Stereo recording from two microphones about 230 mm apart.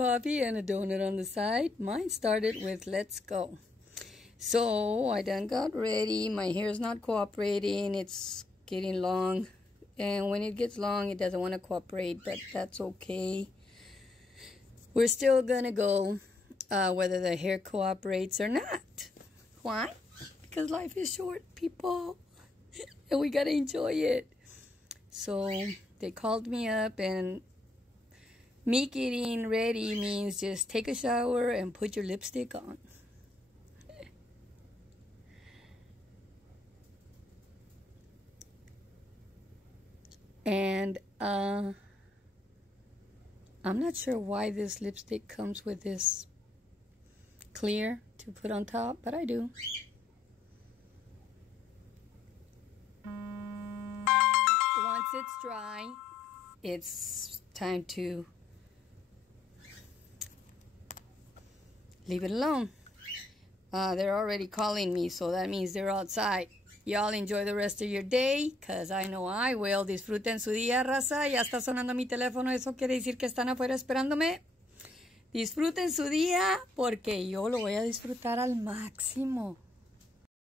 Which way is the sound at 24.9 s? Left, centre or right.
Centre.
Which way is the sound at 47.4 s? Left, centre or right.
Centre.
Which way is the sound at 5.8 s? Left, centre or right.
Centre.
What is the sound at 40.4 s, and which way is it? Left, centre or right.
Speech, centre.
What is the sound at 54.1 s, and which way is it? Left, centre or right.
Music, centre.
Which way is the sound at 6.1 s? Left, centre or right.
Centre.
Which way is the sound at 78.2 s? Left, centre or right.
Centre.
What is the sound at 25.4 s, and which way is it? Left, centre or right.
Speech, right.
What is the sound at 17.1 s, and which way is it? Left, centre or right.
Speech, centre.